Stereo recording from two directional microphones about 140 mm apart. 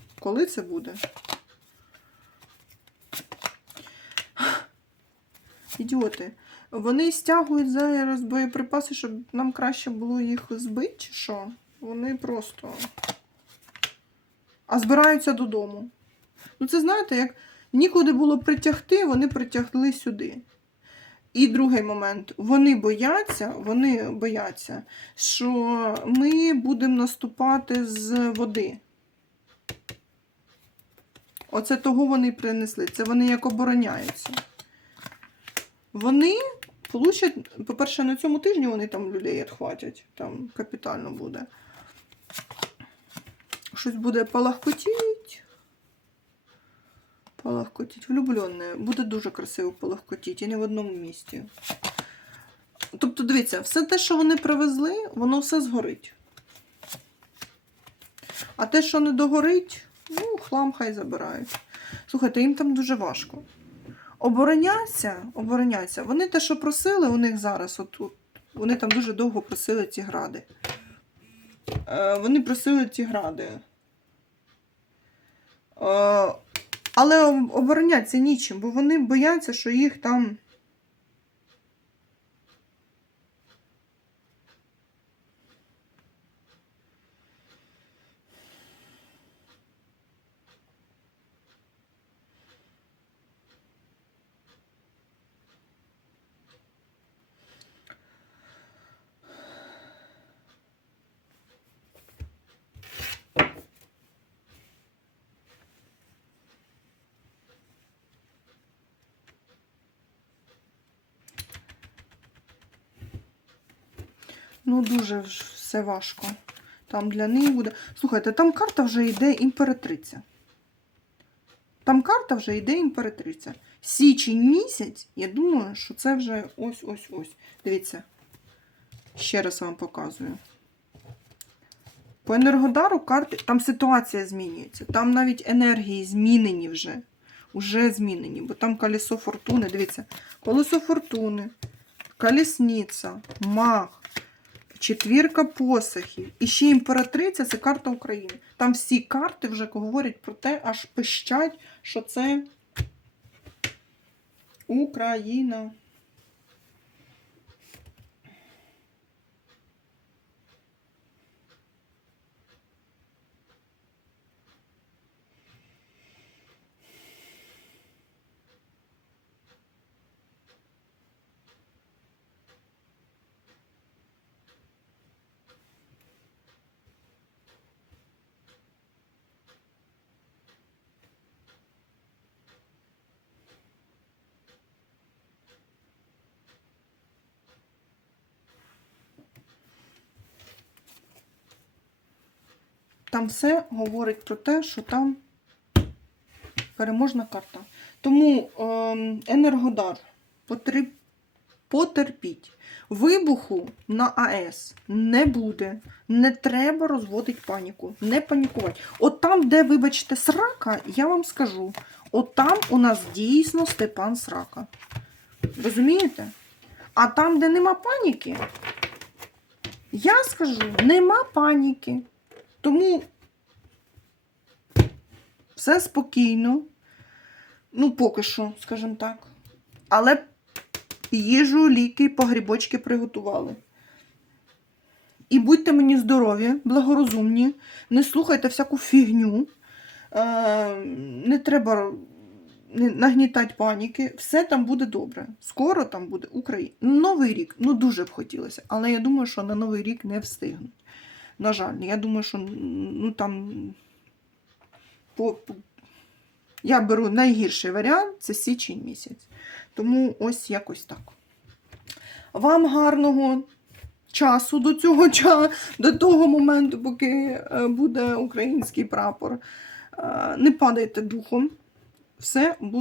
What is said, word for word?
Коли це буде? Ідіоти. Вони стягують зараз боєприпаси, щоб нам краще було їх збити, чи що? Вони просто... А збираються додому. Ну це, знаєте, як нікуди було притягти, вони притягли сюди. І другий момент. Вони бояться, вони бояться, що ми будемо наступати з води. Оце того вони принесли. Це вони як обороняються. Вони получать, по-перше, на цьому тижні вони там людей відхватять. Там капітально буде. Щось буде палахкотіть. Палахкотіть. Влюбленне. Буде дуже красиво палахкотіть. І не в одному місці. Тобто, дивіться, все те, що вони привезли, воно все згорить. А те, що не догорить, ну, хлам хай забирають. Слухайте, їм там дуже важко. Обороняться, обороняться. Вони те, що просили у них зараз, от, от, вони там дуже довго просили ці гради. Е, вони просили ці гради. Е, але обороняться нічим, бо вони бояться, що їх там... Ну, дуже все важко. Там для них буде... Слухайте, там карта вже йде імператриця. Там карта вже йде імператриця. Січень місяць, я думаю, що це вже ось-ось-ось. Дивіться. Ще раз вам показую. По Енергодару карти... Там ситуація змінюється. Там навіть енергії змінені вже. Уже змінені. Бо там колесо фортуни. Дивіться. Колесо фортуни. Колесниця. Маг. Четвірка посохів. І ще імператриця – це карта України. Там всі карти вже говорять про те, аж пищать, що це Україна. Там все говорить про те, що там переможна карта. Тому е, Енергодар, потерпіть. Вибуху на АЕС не буде. Не треба розводити паніку. Не панікувати. От там, де, вибачте, срака, я вам скажу. От там у нас дійсно Степан Срака. Розумієте? А там, де нема паніки, я скажу, нема паніки. Тому все спокійно, ну поки що, скажімо так. Але їжу, ліки, погрібочки приготували. І будьте мені здорові, благорозумні, не слухайте всяку фігню, не треба нагнітати паніки, все там буде добре. Скоро там буде Україна. Новий рік, ну дуже б хотілося, але я думаю, що на Новий рік не встигнуть. На жаль, я думаю, що ну, там, по, по, я беру найгірший варіант, це січень місяць. Тому ось якось так. Вам гарного часу до цього, до того моменту, поки буде український прапор. Не падайте духом, все буде.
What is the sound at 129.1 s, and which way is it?
Speech, 35° left (ahead or behind).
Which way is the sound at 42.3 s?
30° left (ahead or behind).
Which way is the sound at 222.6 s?
45° left (ahead or behind).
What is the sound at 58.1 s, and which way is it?
A woman's voice, 35° left (ahead or behind).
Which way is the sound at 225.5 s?
25° left (ahead or behind).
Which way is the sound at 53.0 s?
35° left (ahead or behind).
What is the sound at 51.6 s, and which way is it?
Chopping, 35° left (ahead or behind).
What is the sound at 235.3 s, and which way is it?
Speech, 25° left (ahead or behind).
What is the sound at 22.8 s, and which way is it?
Speech, 35° left (ahead or behind).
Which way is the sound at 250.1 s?
35° left (ahead or behind).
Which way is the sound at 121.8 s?
30° left (ahead or behind).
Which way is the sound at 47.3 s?
35° left (ahead or behind).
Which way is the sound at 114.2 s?
30° left (ahead or behind).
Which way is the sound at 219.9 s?
30° left (ahead or behind).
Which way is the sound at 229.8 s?
20° left (ahead or behind).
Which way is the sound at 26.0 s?
25° left (ahead or behind).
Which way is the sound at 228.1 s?
45° left (ahead or behind).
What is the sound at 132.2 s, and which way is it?
Speech, 30° left (ahead or behind).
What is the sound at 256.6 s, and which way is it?
Speech, 35° left (ahead or behind).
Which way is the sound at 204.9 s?
35° left (ahead or behind).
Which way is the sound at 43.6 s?
35° left (ahead or behind).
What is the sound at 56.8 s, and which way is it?
Shuffling cards, 30° left (ahead or behind).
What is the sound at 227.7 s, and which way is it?
Speech, 30° left (ahead or behind).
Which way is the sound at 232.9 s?
40° left (ahead or behind).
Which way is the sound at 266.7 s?
55° left (ahead or behind).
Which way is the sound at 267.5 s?
45° left (ahead or behind).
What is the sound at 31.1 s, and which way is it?
Speech, 30° left (ahead or behind).